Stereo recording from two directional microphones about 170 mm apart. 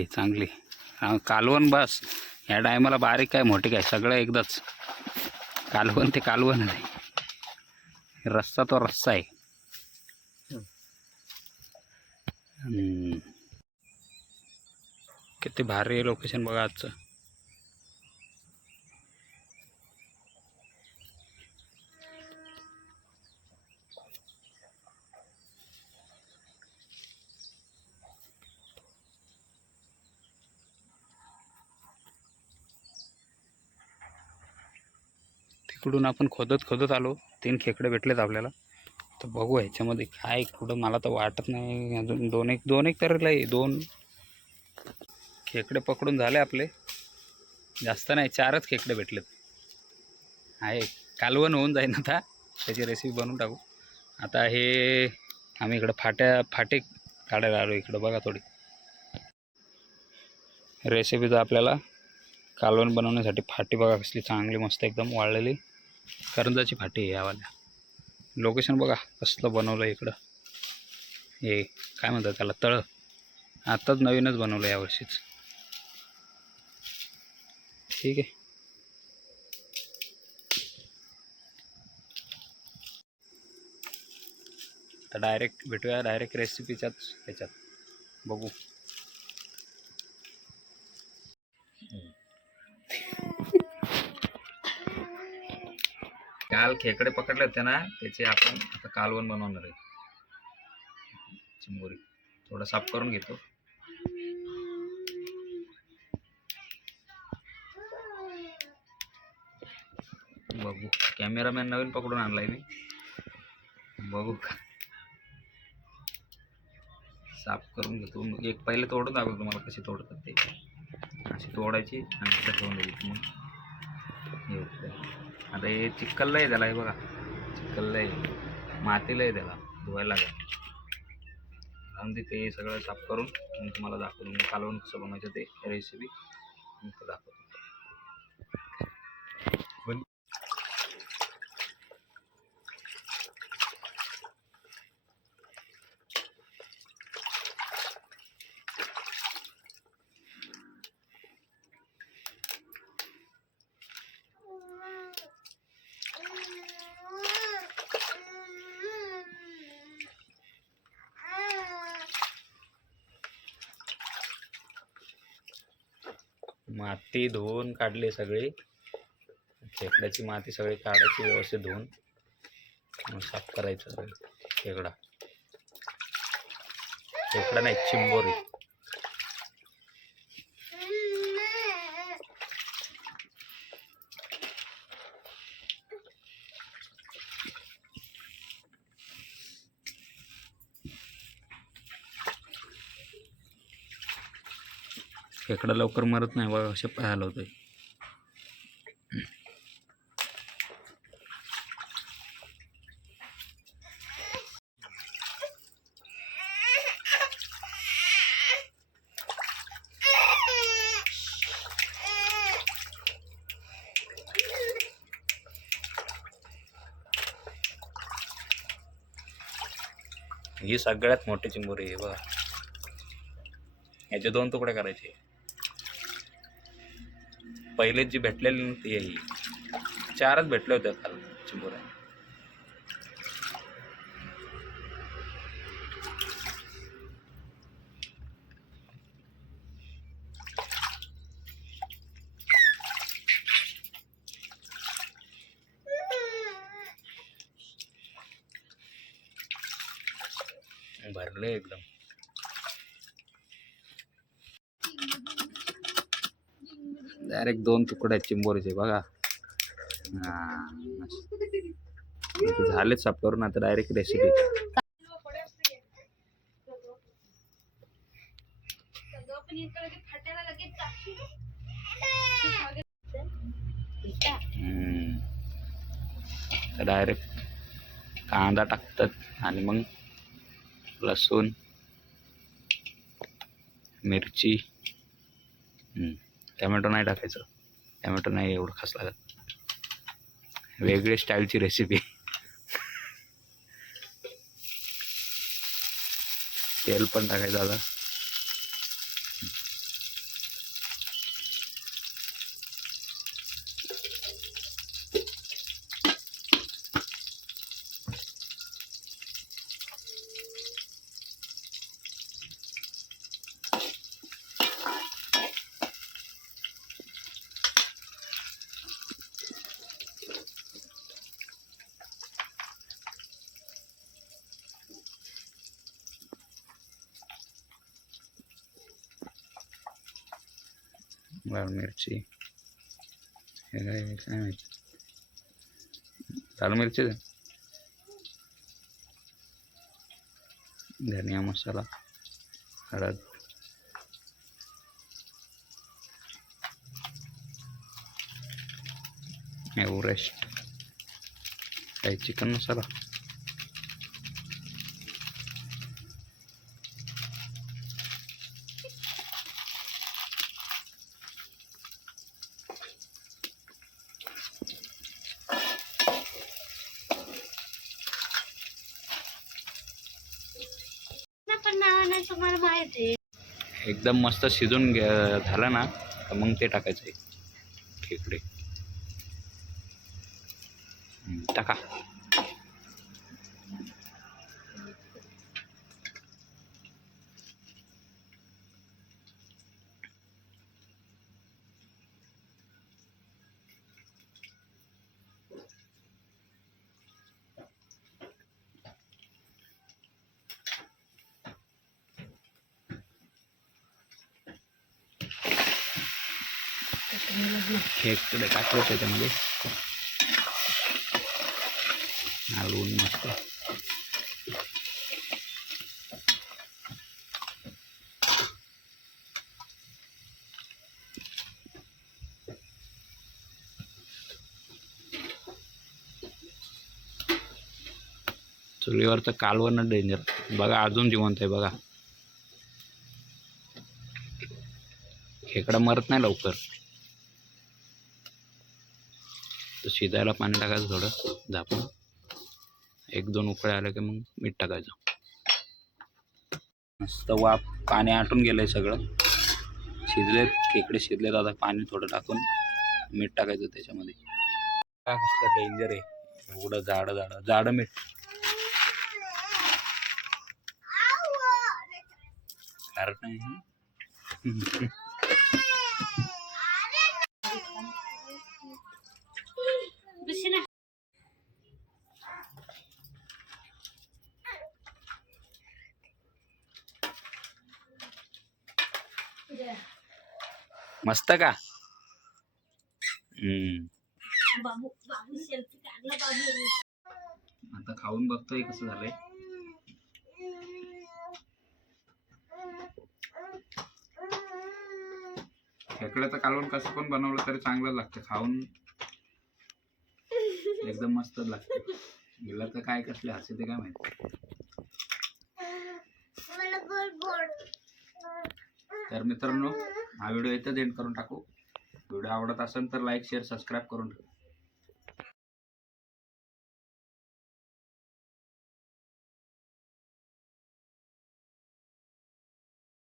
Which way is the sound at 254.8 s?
Centre (ahead or behind).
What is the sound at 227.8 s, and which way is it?
Speech, 5° right (ahead or behind).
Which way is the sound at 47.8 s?
Centre (ahead or behind).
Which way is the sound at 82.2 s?
50° left (ahead or behind).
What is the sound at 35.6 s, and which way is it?
Speech, centre (ahead or behind).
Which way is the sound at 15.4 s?
Centre (ahead or behind).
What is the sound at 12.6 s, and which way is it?
Speech, centre (ahead or behind).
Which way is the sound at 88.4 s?
10° right (ahead or behind).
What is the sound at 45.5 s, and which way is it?
Speech, centre (ahead or behind).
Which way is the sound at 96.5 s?
15° left (ahead or behind).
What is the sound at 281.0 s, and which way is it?
Speech, centre (ahead or behind).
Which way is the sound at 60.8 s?
Centre (ahead or behind).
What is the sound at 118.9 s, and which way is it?
Speech, 15° left (ahead or behind).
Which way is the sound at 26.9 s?
20° left (ahead or behind).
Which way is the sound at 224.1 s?
5° right (ahead or behind).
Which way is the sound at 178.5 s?
20° left (ahead or behind).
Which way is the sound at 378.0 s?
Centre (ahead or behind).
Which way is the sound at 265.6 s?
Centre (ahead or behind).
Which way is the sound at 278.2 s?
Centre (ahead or behind).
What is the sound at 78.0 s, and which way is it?
Speech, 10° left (ahead or behind).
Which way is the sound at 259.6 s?
Centre (ahead or behind).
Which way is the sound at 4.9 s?
10° left (ahead or behind).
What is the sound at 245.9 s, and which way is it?
Baby cry, 25° left (ahead or behind).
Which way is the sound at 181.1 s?
20° left (ahead or behind).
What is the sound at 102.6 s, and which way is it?
Speech, 20° left (ahead or behind).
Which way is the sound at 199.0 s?
Centre (ahead or behind).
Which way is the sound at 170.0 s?
5° right (ahead or behind).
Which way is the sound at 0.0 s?
Centre (ahead or behind).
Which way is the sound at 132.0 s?
10° left (ahead or behind).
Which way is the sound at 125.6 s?
15° left (ahead or behind).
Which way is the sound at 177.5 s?
Centre (ahead or behind).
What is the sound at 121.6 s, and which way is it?
Speech, 15° left (ahead or behind).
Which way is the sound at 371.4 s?
55° left (ahead or behind).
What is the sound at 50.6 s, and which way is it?
Speech, 5° right (ahead or behind).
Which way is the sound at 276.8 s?
5° right (ahead or behind).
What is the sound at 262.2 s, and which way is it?
Speech, 5° right (ahead or behind).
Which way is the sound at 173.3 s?
5° right (ahead or behind).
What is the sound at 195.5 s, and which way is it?
Speech, centre (ahead or behind).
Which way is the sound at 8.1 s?
5° left (ahead or behind).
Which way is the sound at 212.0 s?
25° left (ahead or behind).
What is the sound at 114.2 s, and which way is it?
Speech, 15° left (ahead or behind).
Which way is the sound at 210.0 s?
20° left (ahead or behind).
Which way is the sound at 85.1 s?
Centre (ahead or behind).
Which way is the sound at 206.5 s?
20° left (ahead or behind).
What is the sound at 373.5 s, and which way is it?
Speech, 5° left (ahead or behind).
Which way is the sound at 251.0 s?
Centre (ahead or behind).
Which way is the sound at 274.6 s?
Centre (ahead or behind).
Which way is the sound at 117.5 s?
15° left (ahead or behind).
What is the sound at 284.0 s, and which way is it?
Speech, centre (ahead or behind).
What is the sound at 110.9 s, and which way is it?
Speech, 15° left (ahead or behind).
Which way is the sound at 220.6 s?
5° left (ahead or behind).